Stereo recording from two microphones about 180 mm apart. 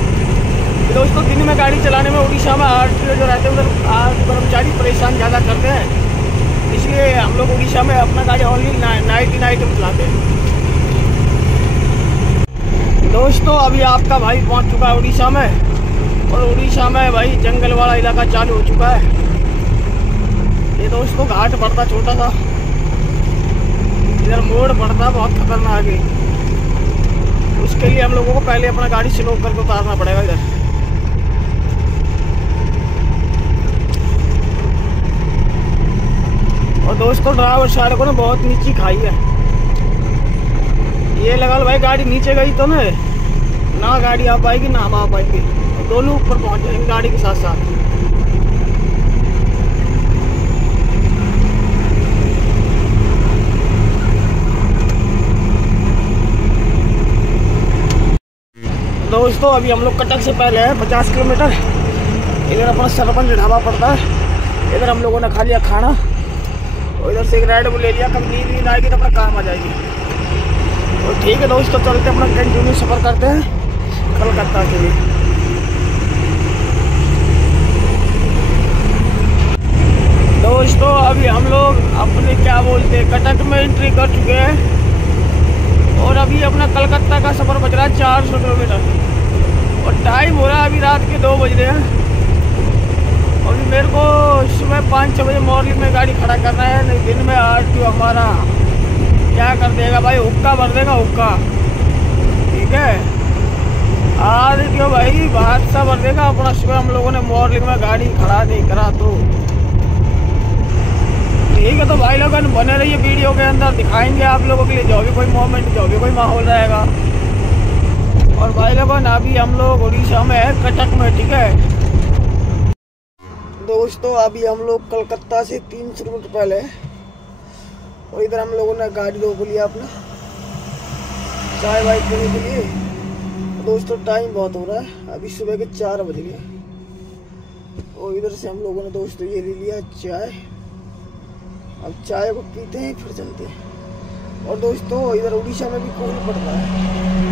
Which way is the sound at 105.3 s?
5° left (ahead or behind).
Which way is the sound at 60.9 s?
10° right (ahead or behind).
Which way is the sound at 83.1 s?
Centre (ahead or behind).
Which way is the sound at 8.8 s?
Centre (ahead or behind).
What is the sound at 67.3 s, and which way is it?
Speech, 15° right (ahead or behind).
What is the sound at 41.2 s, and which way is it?
Speech, 10° left (ahead or behind).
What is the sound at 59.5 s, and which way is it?
Speech, 30° left (ahead or behind).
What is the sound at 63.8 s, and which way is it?
Speech, 15° left (ahead or behind).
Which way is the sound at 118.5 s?
20° left (ahead or behind).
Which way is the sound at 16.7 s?
Centre (ahead or behind).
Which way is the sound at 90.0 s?
Centre (ahead or behind).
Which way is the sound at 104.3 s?
10° left (ahead or behind).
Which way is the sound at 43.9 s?
15° left (ahead or behind).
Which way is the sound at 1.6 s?
5° left (ahead or behind).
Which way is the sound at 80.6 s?
15° left (ahead or behind).